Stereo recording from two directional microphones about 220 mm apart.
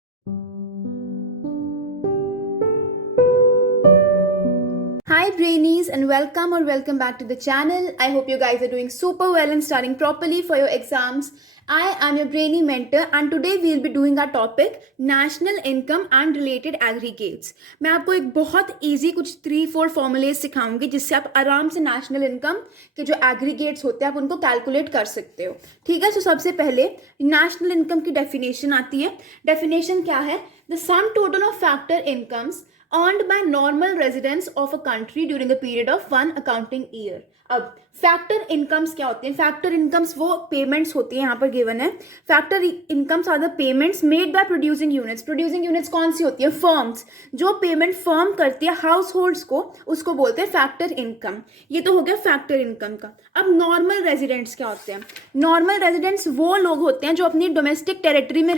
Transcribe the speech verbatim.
Hi Brainies, and welcome or welcome back to the channel. I hope you guys are doing super well and studying properly for your exams. I am your Brainy mentor and today we will be doing our topic National Income and Related Aggregates. मैं आपको एक बहुत easy कुछ three four formulas सिखाऊंगी जिससे आप आराम से national income के जो aggregates होते हैं आप उनको calculate कर सकते हो. ठीक है, तो सबसे पहले national income की definition आती है. Definition क्या है? The sum total of factor incomes earned by normal residents of a country during a period of one accounting year. अब फैक्टर इनकम्स क्या होते हैं? फैक्टर इनकम्स वो पेमेंट्स होती है, यहाँ पर गिवन है. Factor incomes are the payments made by producing units. Producing units कौन सी होती है? फर्म्स. जो पेमेंट फर्म करती है हाउस होल्ड्स को, उसको बोलते हैं फैक्टर इनकम. ये तो हो गया फैक्टर इनकम का. अब नॉर्मल रेजिडेंट्स क्या होते हैं? नॉर्मल रेजिडेंट्स वो लोग होते हैं जो अपनी डोमेस्टिक टेरिटरी में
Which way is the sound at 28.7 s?
40° right (ahead or behind).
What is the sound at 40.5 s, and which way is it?
A woman's voice, 15° right (ahead or behind).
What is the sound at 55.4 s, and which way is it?
A woman's voice, 15° right (ahead or behind).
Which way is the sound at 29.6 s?
30° right (ahead or behind).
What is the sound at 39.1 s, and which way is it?
A woman's voice, 30° right (ahead or behind).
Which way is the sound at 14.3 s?
30° right (ahead or behind).